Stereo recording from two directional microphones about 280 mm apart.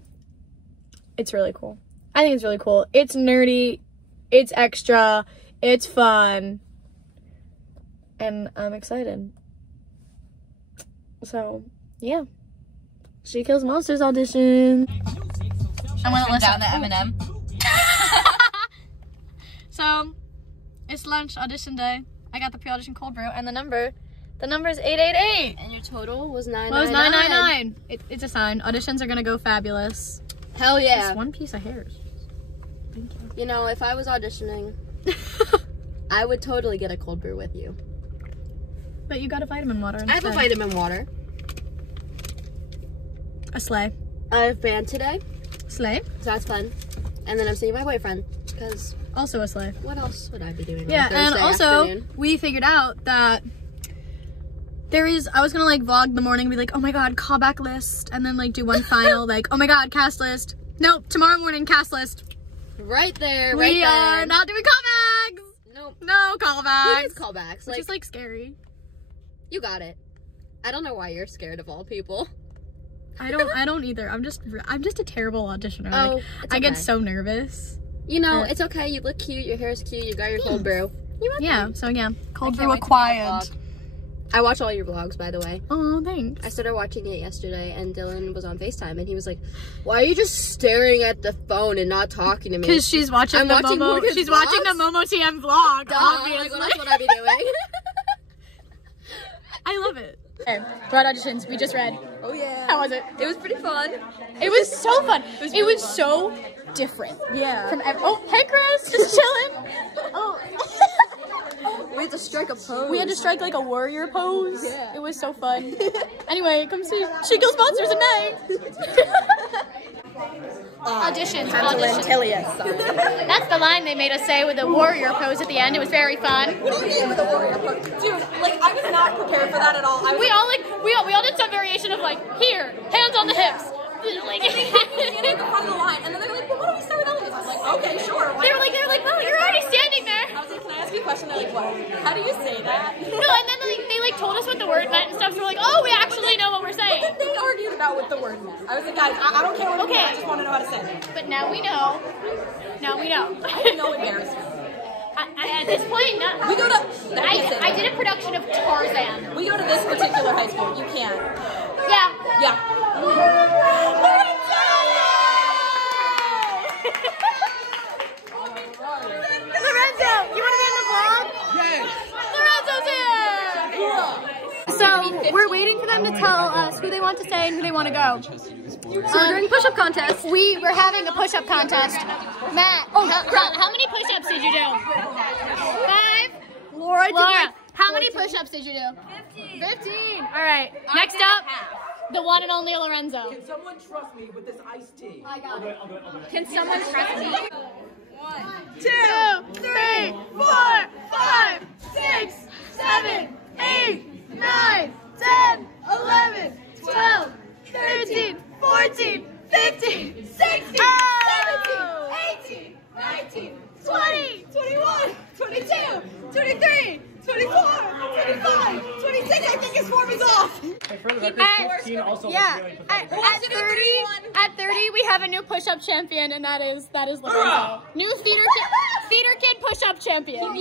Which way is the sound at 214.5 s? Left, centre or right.
Left.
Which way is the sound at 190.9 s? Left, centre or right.
Centre.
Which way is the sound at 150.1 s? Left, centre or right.
Right.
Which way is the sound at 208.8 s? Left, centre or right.
Centre.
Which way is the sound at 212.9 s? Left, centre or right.
Right.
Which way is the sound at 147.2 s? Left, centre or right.
Centre.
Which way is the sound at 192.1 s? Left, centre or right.
Centre.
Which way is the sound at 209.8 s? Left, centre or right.
Centre.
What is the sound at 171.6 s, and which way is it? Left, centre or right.
Crowd, right.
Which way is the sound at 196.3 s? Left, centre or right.
Right.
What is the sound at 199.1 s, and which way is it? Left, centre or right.
Speech, centre.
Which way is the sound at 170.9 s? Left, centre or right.
Centre.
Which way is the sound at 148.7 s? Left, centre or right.
Centre.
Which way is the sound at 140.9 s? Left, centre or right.
Right.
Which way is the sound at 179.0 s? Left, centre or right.
Centre.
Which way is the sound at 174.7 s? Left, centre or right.
Centre.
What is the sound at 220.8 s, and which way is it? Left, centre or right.
Speech, left.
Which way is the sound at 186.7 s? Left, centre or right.
Centre.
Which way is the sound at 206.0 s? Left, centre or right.
Centre.